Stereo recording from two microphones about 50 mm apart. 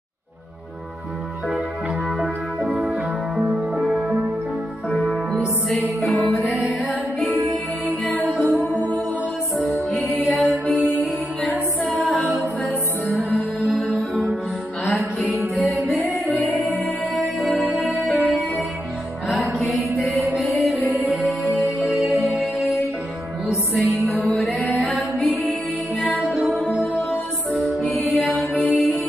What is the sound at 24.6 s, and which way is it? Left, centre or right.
Music, left.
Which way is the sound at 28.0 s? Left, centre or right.
Left.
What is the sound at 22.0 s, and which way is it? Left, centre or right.
Music, right.